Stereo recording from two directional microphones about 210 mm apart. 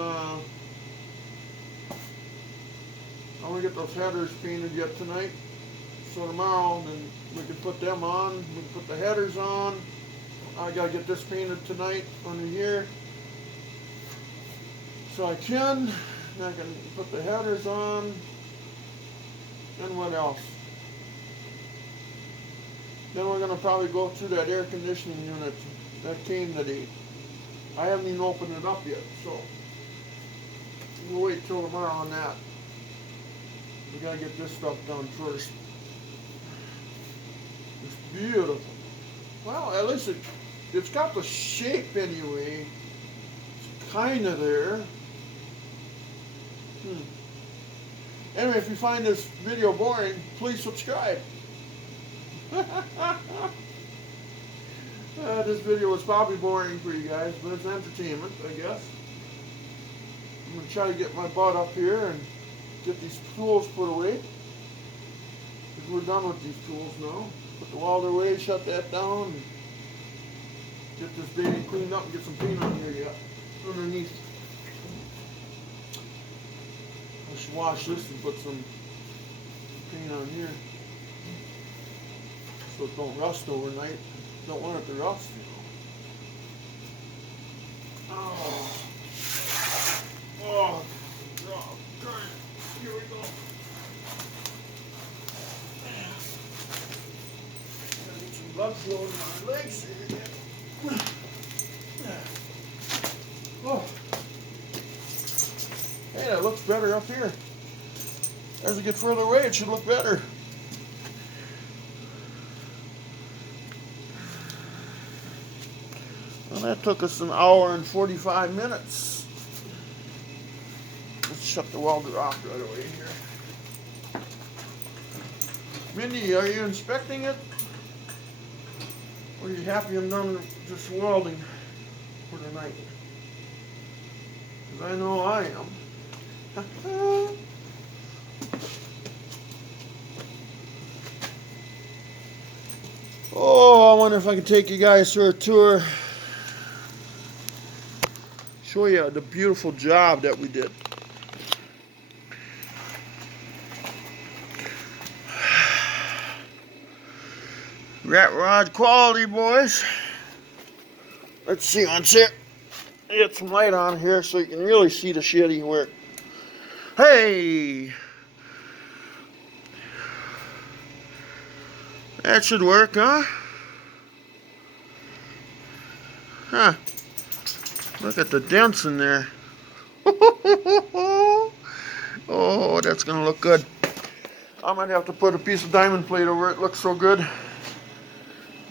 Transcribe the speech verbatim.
Uh, I want to get those headers painted yet tonight. So tomorrow, then we can put them on. We can put the headers on. I gotta get this painted tonight under here. So I can. I can put the headers on. And what else? Then we're gonna probably go through that air conditioning unit that came today. I haven't even opened it up yet, so we'll wait till tomorrow on that. We gotta get this stuff done first. It's beautiful. Well, at least it, it's got the shape anyway. It's kind of there. Hmm. Anyway, if you find this video boring, please subscribe. uh, this video was probably boring for you guys, but it's entertainment, I guess. I'm going to try to get my butt up here and get these tools put away. Because we're done with these tools now. Put the welder away, shut that down, and get this baby cleaned up and get some paint on here yet. Underneath. I should wash this and put some paint on here so it don't rust overnight. Don't want it to rust, you know. Oh. Oh. Oh. Here we go. Gotta get some blood flowing in my legs here again. Oh. Hey, that looks better up here. As it gets further away, it should look better. Well, that took us an hour and forty-five minutes. Let's shut the welder off right away here. Mindy, are you inspecting it? Or are you happy I'm done just welding for tonight? Because I know I am. Oh, I wonder if I can take you guys through a tour. Show you the beautiful job that we did. Rat rod quality, boys. Let's see once here. Get some light on here so you can really see the shitty work. Hey! That should work, huh? Huh. Look at the dents in there. Oh, that's gonna look good. I might have to put a piece of diamond plate over it. It looks so good.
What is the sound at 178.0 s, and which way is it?
Speech, 10° right (ahead or behind).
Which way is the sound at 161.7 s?
20° left (ahead or behind).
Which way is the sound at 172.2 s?
10° right (ahead or behind).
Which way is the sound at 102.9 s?
Centre (ahead or behind).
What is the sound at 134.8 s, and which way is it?
Speech, 10° left (ahead or behind).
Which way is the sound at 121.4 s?
5° right (ahead or behind).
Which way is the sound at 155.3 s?
Centre (ahead or behind).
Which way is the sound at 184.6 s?
5° left (ahead or behind).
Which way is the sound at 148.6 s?
20° right (ahead or behind).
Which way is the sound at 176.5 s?
5° right (ahead or behind).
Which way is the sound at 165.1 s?
20° left (ahead or behind).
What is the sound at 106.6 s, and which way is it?
Speech, 25° right (ahead or behind).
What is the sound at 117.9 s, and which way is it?
Speech, 10° right (ahead or behind).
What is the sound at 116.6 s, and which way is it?
Speech, 10° right (ahead or behind).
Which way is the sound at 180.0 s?
5° right (ahead or behind).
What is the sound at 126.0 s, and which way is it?
Speech, 5° left (ahead or behind).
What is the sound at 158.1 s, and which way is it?
Speech, 10° left (ahead or behind).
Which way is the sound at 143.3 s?
30° right (ahead or behind).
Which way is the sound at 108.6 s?
30° right (ahead or behind).